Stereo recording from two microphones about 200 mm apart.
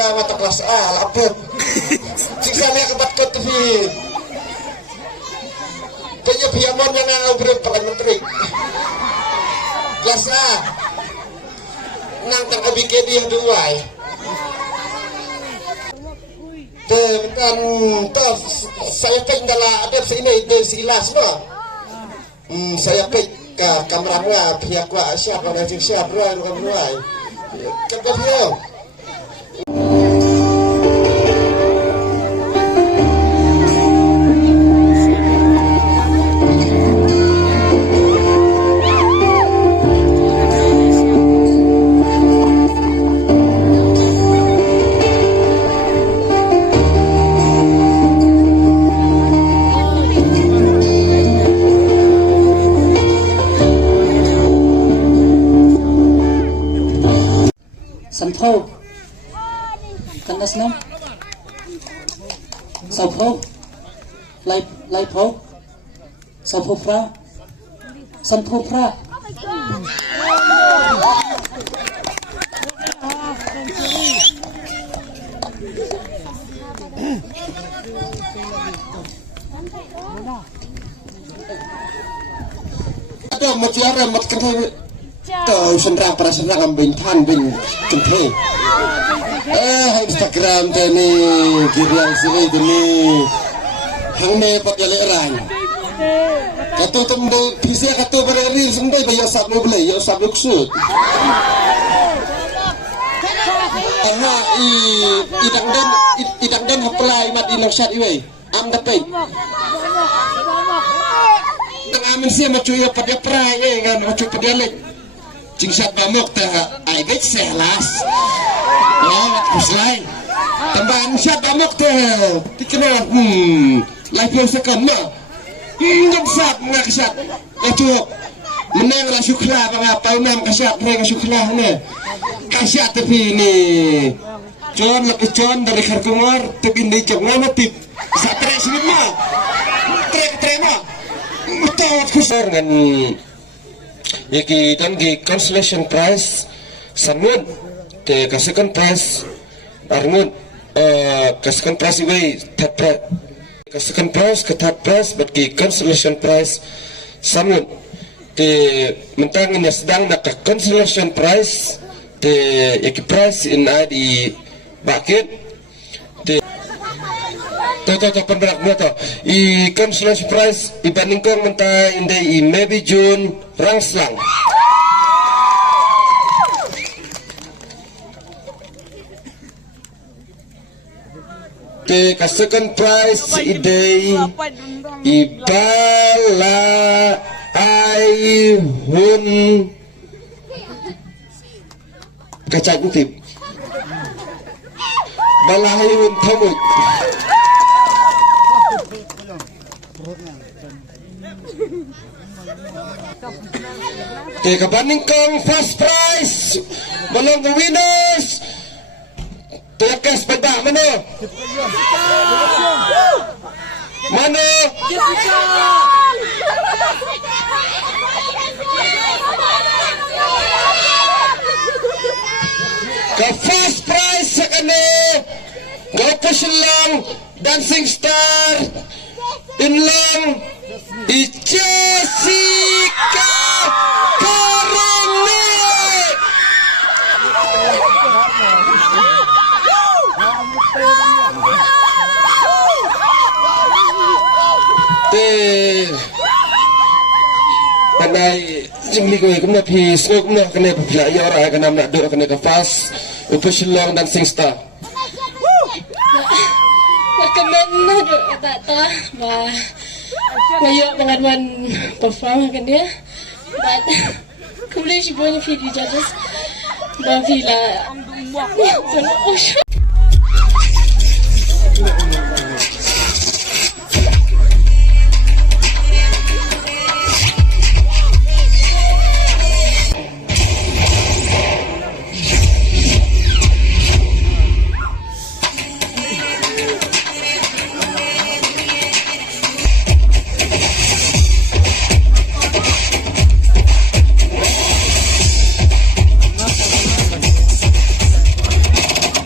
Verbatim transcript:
mata kelas A lapet siksamnya kebat T V penyepiamon yang ngobrol Pak Menteri kelas A nang terkabik dia dua dan toh saya tinggal ada sini itu silas no hmm, saya pik ke kameranya pihak wa siapa ada siapa ada kan dua cepat yo Sampo kanas no Sampo lai lai po Sampo pra Sampo pra ada mutiara mat kene tau senrang para senrang ambing pan bing kente eh Instagram tani giriang sini dini hang me pak yale rang katu tembe bisa katu berari sendai bayar sablu beli ya sablu ksud aha i idang dan idang dan apply mat inang syat iwe am dapat nang amin sia macuyo pada prai eh kan macu pada lek cingsat bamuk ta ai bet selas oh kuslai tambahan syat bamuk ta dikena hmm live second ma ngam sat ngak sat itu menang la syukla bang apa nam kasat reng syukla ne kasat tapi ni jon lek jon dari Karkumar tebin di jangan mati satre semua trek trema mutawat kusar dengan yaki dan di consolation prize sanun te kasihkan prize arngun kasihkan prize iwe third kasihkan prize ke third prize bagi consolation prize sanun te mentang ini sedang nak consolation prize te yaki prize in di bakit te toto toto penberak moto i consolation prize ibandingkan mentang indai i maybe June rangslang te kasihkan prize idei ibala ai hun kacak utip balai hun thamut te kabanding kong first prize belum the winners tekas pada mana mana ke first prize sekane Gaupo Silang dancing star inlang di Jessica Karuni te panai jingli ko kumna phi so kumna kene phla ya ora kana nak do kene ka fast Upasilong dancing star recommend tak ta ba ngayo pengaduan perform kan dia but kemudian si punya video judges dan vila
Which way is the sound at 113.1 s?
60° left (ahead or behind).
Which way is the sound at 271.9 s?
60° left (ahead or behind).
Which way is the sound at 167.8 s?
60° left (ahead or behind).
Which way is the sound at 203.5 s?
65° left (ahead or behind).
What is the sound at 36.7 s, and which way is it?
Music, 50° left (ahead or behind).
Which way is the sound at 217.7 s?
40° right (ahead or behind).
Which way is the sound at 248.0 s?
60° left (ahead or behind).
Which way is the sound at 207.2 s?
60° left (ahead or behind).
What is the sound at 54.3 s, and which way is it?
Music, 30° left (ahead or behind).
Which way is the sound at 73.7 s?
65° left (ahead or behind).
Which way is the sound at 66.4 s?
25° left (ahead or behind).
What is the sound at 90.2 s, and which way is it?
A man's voice, 25° left (ahead or behind).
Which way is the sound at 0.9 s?
50° left (ahead or behind).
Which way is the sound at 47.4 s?
50° left (ahead or behind).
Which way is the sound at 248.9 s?
60° left (ahead or behind).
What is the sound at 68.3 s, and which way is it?
A woman's voice, 30° left (ahead or behind).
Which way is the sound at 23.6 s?
25° left (ahead or behind).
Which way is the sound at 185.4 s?
60° left (ahead or behind).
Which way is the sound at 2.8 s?
25° left (ahead or behind).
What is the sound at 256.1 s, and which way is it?
Screaming, 60° left (ahead or behind).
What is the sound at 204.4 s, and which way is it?
Speech, 60° left (ahead or behind).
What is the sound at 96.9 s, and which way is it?
Speech, 30° left (ahead or behind).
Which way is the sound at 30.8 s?
25° left (ahead or behind).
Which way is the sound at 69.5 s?
25° right (ahead or behind).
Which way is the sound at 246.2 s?
25° right (ahead or behind).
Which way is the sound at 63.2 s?
30° left (ahead or behind).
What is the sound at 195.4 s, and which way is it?
Speech, 60° left (ahead or behind).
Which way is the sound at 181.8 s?
60° left (ahead or behind).